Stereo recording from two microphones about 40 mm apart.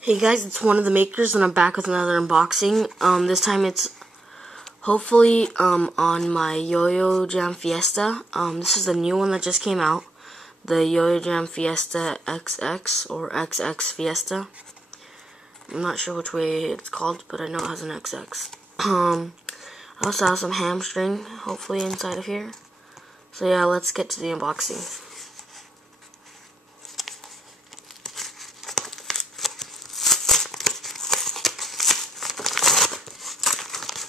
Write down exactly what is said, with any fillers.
Hey guys, it's one of the makers, and I'm back with another unboxing. Um, this time it's hopefully um, on my Yo-Yo Jam Fiesta. Um, this is the new one that just came out, the Yo-Yo Jam Fiesta X X or X X Fiesta. I'm not sure which way it's called, but I know it has an X X. Um, I also have some hamstring, hopefully inside of here. So yeah, let's get to the unboxing.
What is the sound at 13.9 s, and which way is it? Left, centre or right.
Speech, centre.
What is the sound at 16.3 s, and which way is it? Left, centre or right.
Speech, centre.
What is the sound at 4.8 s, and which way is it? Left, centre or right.
Speech, left.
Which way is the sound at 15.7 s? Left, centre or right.
Right.